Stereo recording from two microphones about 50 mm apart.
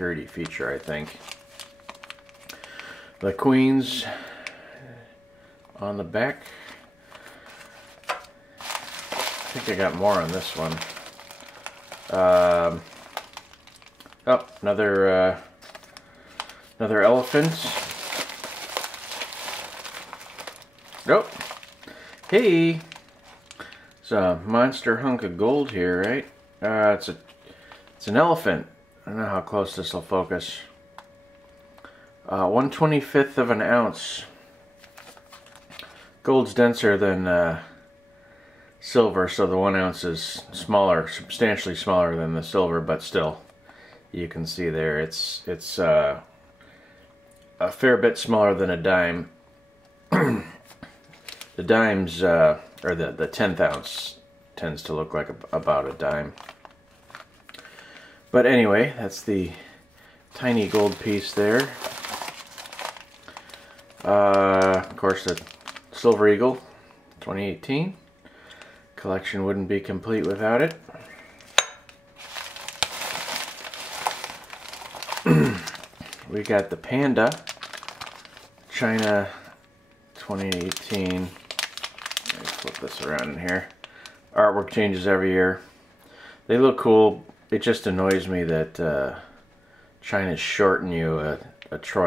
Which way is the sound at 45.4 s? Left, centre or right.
Centre.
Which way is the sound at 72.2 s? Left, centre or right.
Centre.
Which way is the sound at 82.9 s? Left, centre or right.
Centre.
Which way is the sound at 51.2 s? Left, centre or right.
Centre.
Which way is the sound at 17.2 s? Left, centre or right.
Centre.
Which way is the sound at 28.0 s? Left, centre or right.
Centre.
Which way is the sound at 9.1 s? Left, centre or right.
Right.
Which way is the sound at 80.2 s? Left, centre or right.
Centre.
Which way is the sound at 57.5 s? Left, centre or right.
Centre.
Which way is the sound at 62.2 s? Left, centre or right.
Centre.